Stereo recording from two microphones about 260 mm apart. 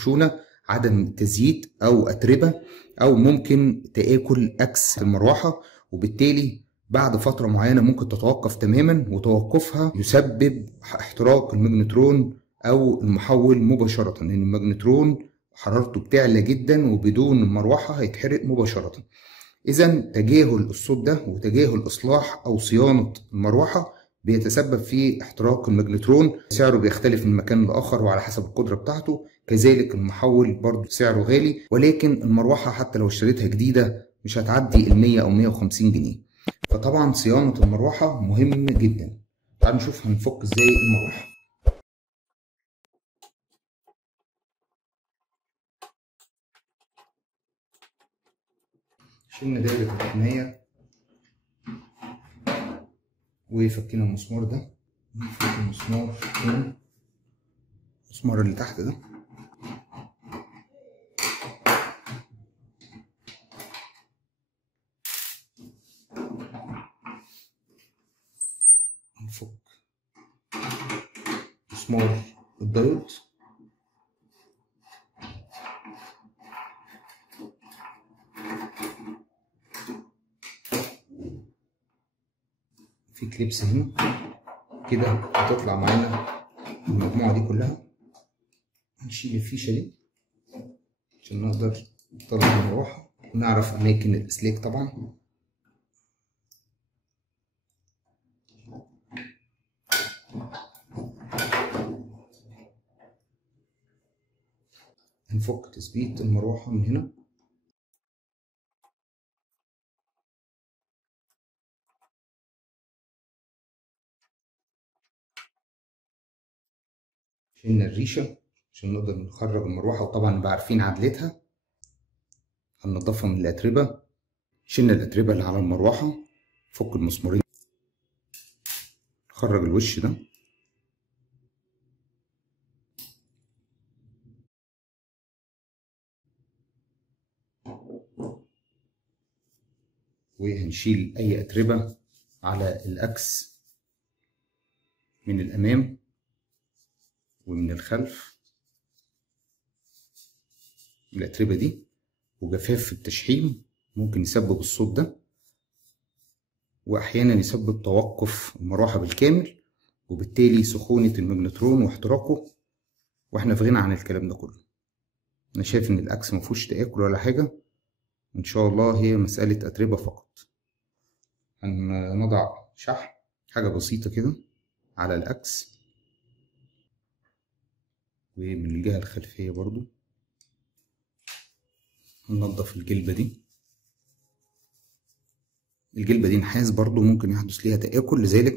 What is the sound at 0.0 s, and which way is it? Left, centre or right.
Speech, right.